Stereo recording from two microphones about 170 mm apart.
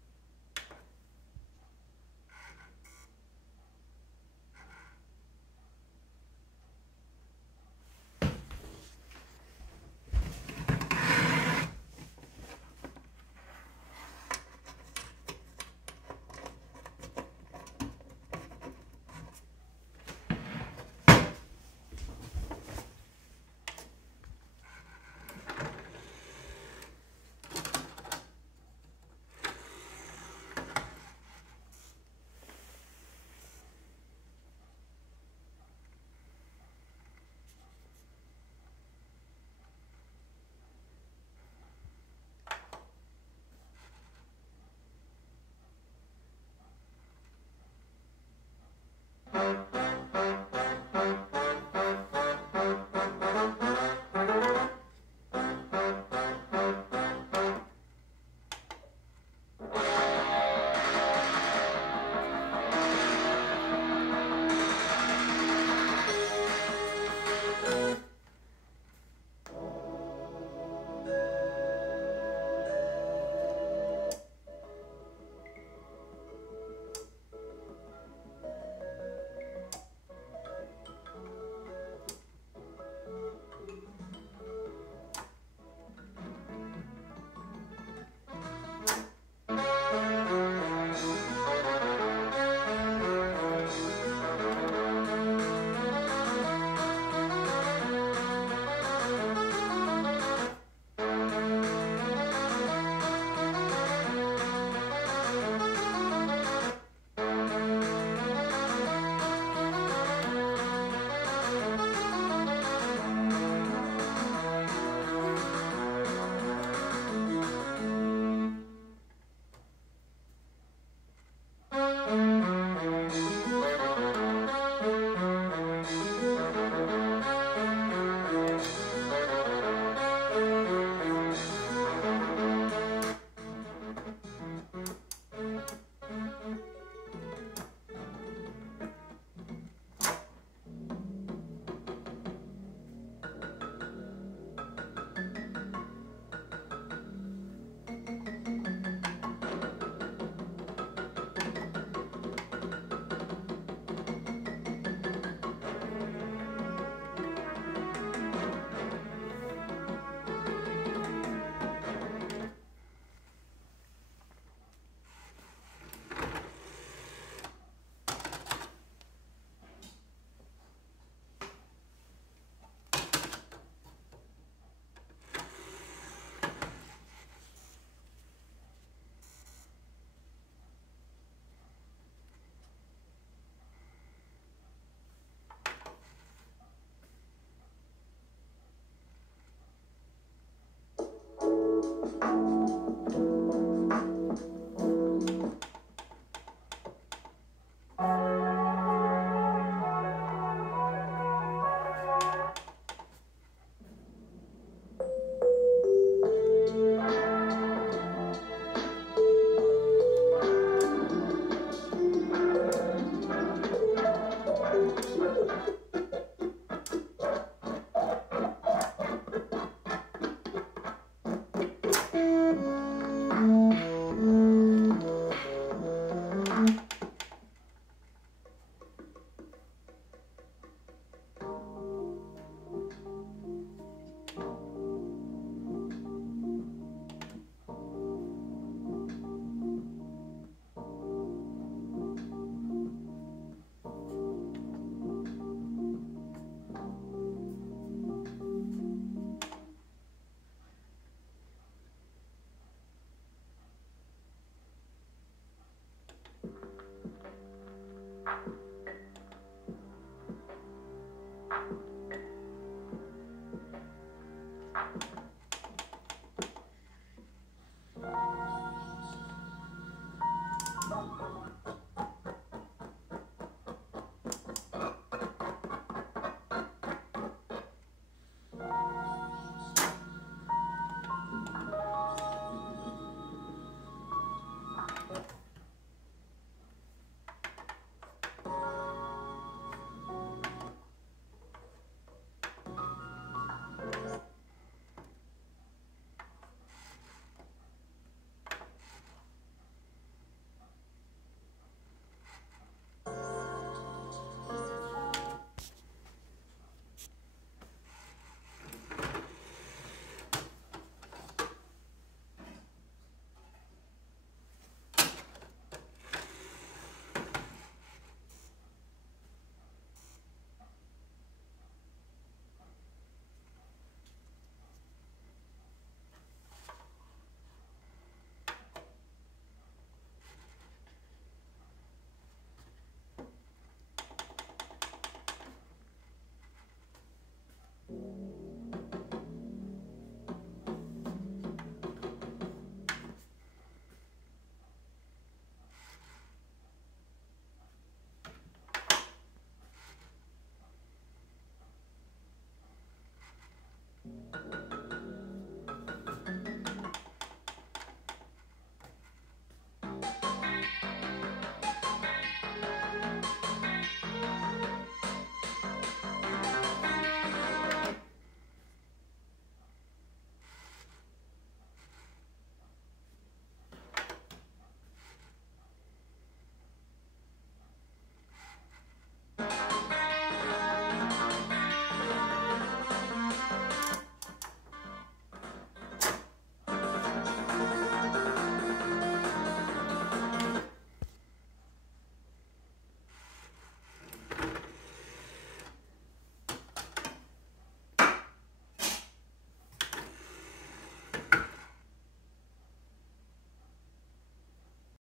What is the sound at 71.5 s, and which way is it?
Music, 20° left (ahead or behind).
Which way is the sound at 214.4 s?
25° left (ahead or behind).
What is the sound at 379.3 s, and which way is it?
Music, 25° left (ahead or behind).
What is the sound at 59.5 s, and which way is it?
Music, 20° left (ahead or behind).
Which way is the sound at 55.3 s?
25° left (ahead or behind).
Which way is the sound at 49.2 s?
25° left (ahead or behind).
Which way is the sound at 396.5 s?
10° right (ahead or behind).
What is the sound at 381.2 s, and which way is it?
Music, 25° left (ahead or behind).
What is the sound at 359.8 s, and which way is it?
Music, 25° left (ahead or behind).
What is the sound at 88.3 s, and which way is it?
Music, 25° left (ahead or behind).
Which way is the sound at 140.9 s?
25° left (ahead or behind).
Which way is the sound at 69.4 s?
20° left (ahead or behind).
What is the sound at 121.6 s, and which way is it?
Music, 25° left (ahead or behind).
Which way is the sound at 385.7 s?
25° left (ahead or behind).